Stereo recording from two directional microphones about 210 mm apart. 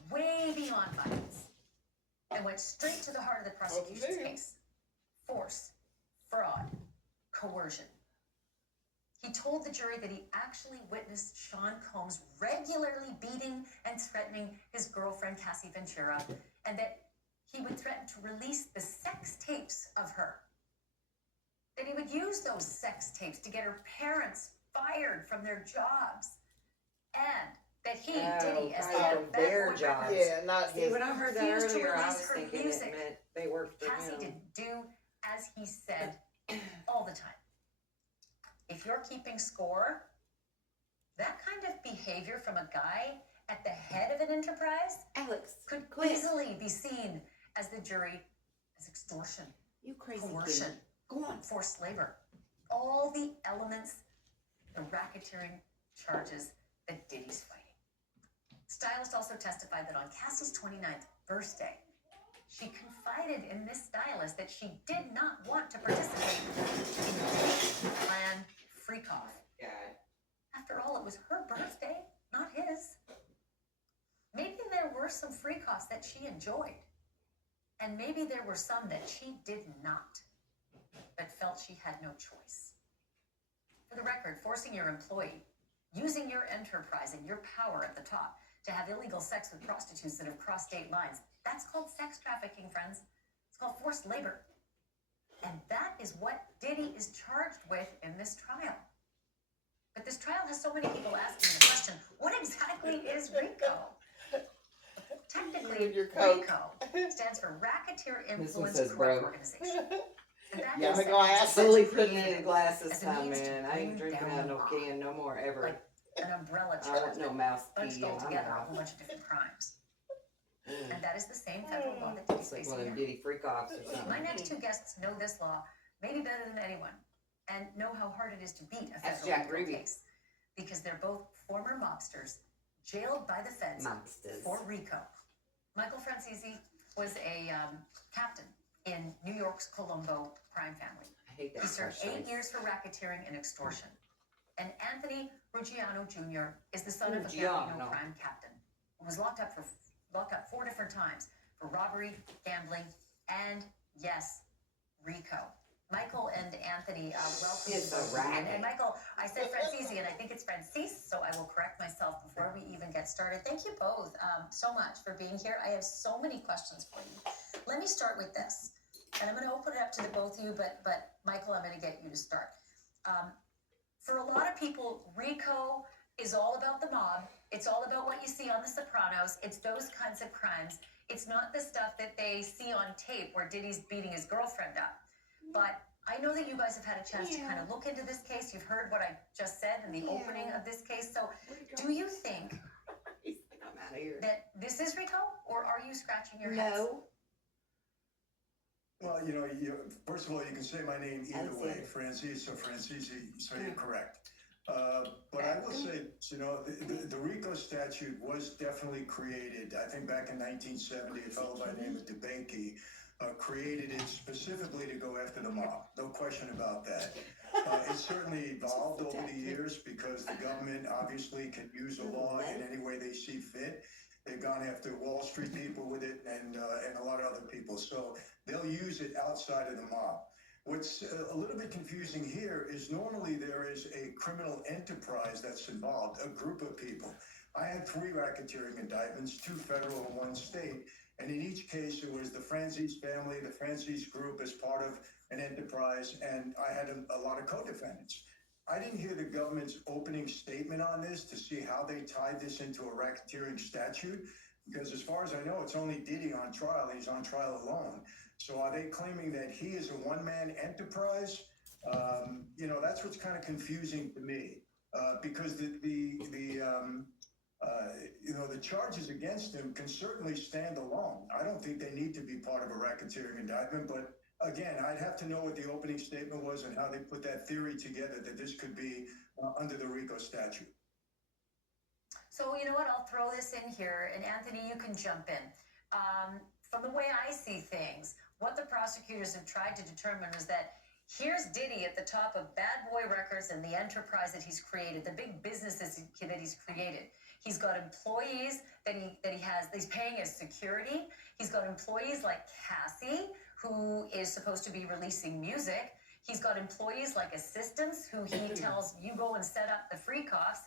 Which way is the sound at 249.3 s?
45° left (ahead or behind).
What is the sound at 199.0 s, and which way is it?
Speech, 45° left (ahead or behind).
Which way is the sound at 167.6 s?
45° left (ahead or behind).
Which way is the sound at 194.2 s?
45° left (ahead or behind).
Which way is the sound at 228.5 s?
45° left (ahead or behind).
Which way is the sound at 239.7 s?
45° left (ahead or behind).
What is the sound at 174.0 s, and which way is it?
A woman's voice, 45° left (ahead or behind).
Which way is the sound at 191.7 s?
45° left (ahead or behind).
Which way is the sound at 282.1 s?
40° left (ahead or behind).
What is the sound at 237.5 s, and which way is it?
Speech, 45° left (ahead or behind).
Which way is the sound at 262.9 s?
40° left (ahead or behind).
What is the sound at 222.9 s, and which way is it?
Speech, 45° left (ahead or behind).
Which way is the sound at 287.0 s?
45° left (ahead or behind).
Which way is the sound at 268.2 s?
45° left (ahead or behind).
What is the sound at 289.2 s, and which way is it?
A woman's voice, 40° left (ahead or behind).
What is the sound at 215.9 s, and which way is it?
A man's voice, 45° left (ahead or behind).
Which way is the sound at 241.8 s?
45° left (ahead or behind).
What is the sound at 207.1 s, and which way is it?
Speech, 45° left (ahead or behind).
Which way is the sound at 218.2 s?
45° left (ahead or behind).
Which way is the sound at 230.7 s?
45° left (ahead or behind).